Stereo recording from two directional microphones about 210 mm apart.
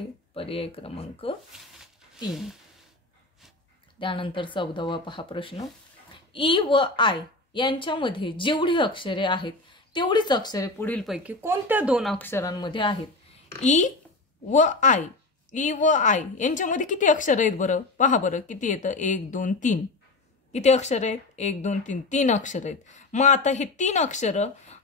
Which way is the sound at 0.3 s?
25° left (ahead or behind).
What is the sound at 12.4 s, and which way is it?
Speech, 20° left (ahead or behind).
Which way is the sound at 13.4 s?
35° left (ahead or behind).